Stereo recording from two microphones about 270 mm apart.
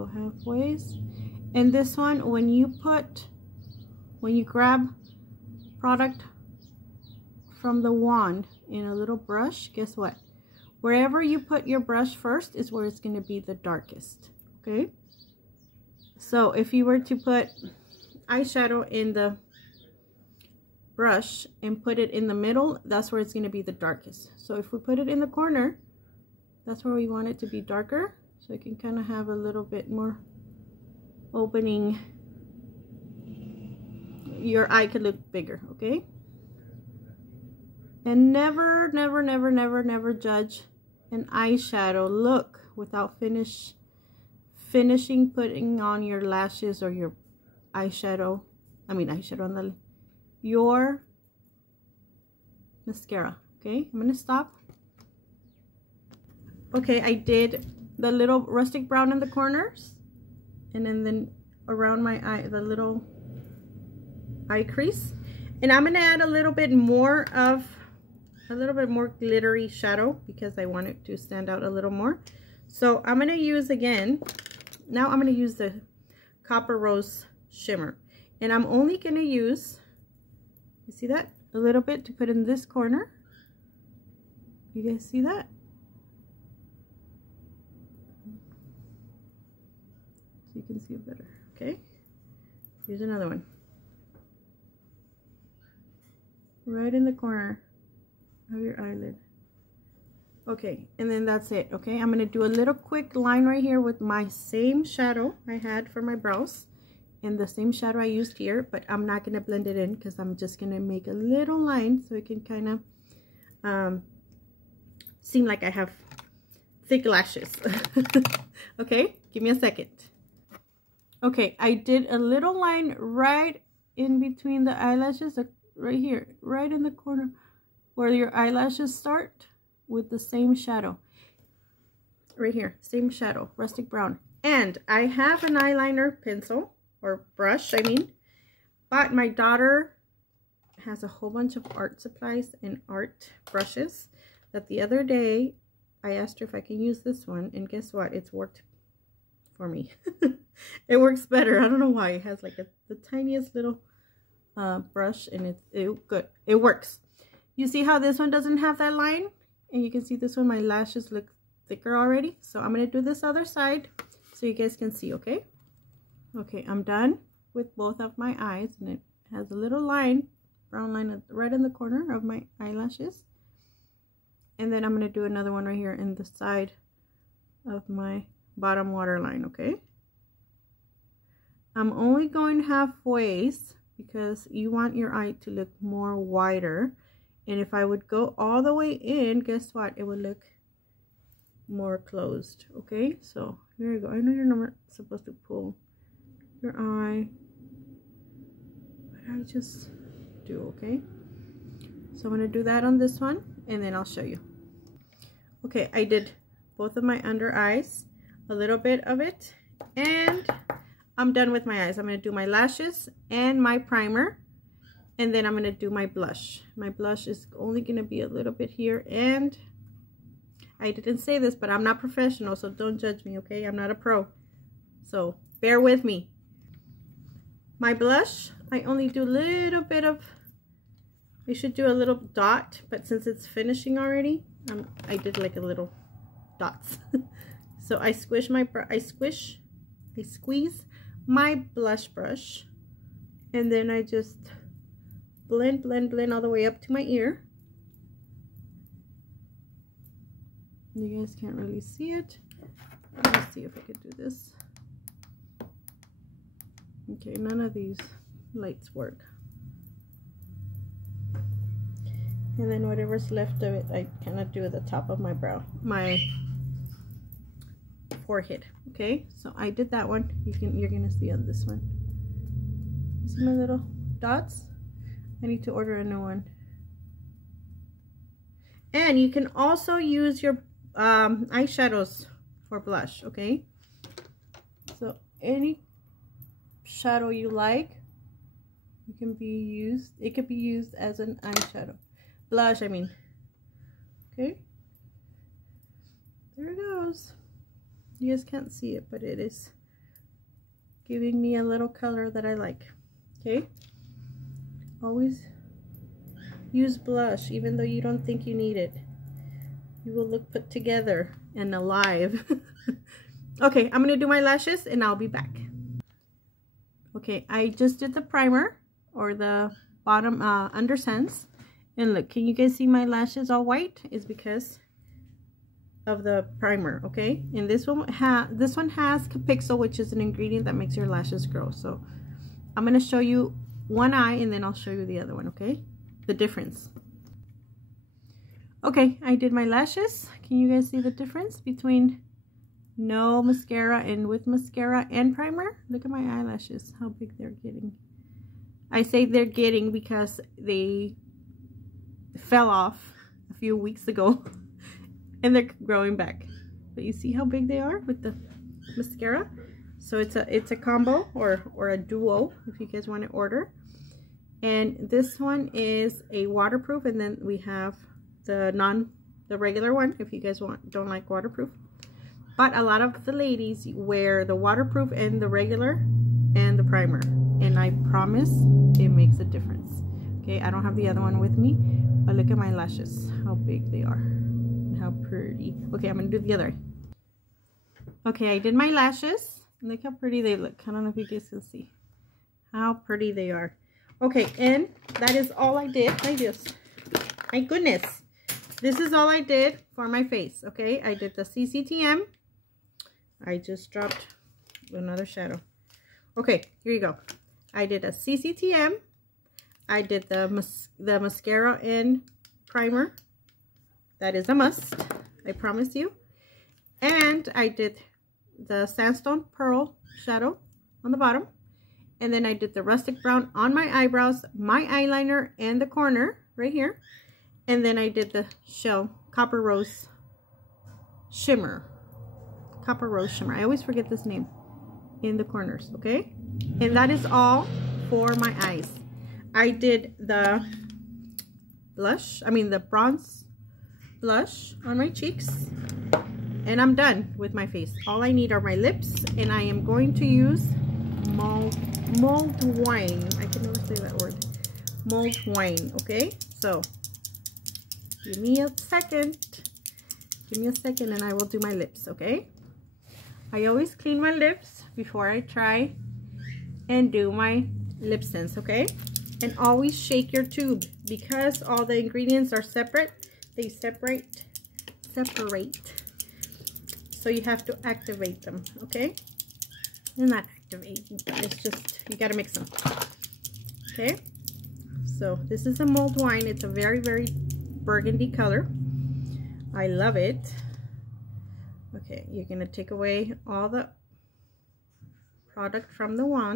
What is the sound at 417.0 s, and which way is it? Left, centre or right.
Speech, centre.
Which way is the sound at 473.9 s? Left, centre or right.
Centre.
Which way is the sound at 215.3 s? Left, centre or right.
Centre.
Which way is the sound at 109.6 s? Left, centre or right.
Centre.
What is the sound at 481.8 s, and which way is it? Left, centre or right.
Speech, centre.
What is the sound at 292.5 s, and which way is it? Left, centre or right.
Speech, centre.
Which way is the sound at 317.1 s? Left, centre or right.
Centre.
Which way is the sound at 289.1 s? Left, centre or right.
Centre.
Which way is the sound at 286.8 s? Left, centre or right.
Centre.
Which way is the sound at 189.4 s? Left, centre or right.
Centre.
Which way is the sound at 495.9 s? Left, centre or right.
Centre.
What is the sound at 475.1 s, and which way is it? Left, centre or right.
Typing, centre.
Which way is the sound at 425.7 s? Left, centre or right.
Centre.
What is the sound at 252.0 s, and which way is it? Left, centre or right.
Speech, centre.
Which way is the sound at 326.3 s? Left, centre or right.
Centre.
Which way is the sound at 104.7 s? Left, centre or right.
Centre.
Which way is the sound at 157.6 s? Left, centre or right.
Centre.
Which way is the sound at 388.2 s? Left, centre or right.
Centre.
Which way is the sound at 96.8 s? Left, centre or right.
Centre.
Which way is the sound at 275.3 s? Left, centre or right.
Centre.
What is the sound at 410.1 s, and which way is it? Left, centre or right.
A woman's voice, centre.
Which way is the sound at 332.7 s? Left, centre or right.
Centre.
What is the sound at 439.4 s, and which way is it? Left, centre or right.
A woman's voice, centre.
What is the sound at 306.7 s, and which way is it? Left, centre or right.
Speech, centre.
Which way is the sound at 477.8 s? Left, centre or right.
Centre.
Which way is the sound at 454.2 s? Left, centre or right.
Centre.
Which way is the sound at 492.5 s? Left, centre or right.
Centre.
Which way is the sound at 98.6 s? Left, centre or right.
Centre.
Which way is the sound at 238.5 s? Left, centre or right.
Centre.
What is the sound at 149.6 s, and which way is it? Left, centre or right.
Speech, centre.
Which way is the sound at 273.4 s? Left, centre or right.
Centre.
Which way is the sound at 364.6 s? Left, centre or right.
Centre.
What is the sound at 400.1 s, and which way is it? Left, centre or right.
A woman's voice, centre.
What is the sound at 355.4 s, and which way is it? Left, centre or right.
A woman's voice, centre.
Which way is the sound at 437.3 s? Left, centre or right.
Centre.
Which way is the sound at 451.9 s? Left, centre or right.
Centre.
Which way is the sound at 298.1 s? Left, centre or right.
Centre.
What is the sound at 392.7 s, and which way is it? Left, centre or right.
Speech, centre.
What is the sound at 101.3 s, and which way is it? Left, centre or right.
Speech, right.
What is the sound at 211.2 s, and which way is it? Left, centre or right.
Speech, centre.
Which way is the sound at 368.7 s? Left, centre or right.
Centre.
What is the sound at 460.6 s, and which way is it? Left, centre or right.
Speech, centre.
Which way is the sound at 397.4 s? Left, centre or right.
Left.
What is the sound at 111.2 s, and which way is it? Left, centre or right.
Speech, centre.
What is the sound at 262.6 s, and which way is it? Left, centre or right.
Speech, centre.